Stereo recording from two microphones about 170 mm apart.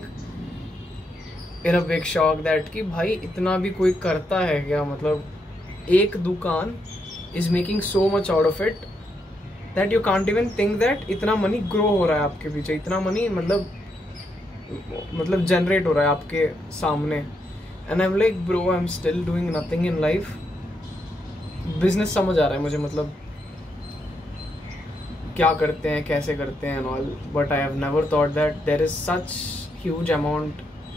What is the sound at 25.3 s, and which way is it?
Speech, 10° left (ahead or behind).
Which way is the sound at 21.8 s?
5° left (ahead or behind).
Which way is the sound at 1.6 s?
5° left (ahead or behind).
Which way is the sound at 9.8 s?
5° left (ahead or behind).